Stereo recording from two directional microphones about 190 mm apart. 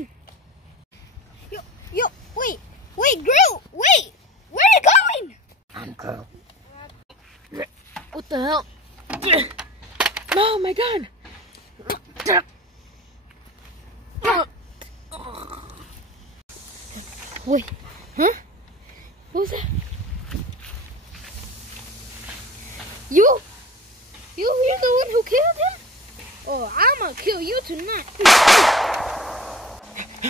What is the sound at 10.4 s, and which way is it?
Speech, 25° right (ahead or behind).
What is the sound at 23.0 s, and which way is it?
Speech, 45° right (ahead or behind).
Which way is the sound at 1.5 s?
45° left (ahead or behind).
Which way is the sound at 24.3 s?
45° right (ahead or behind).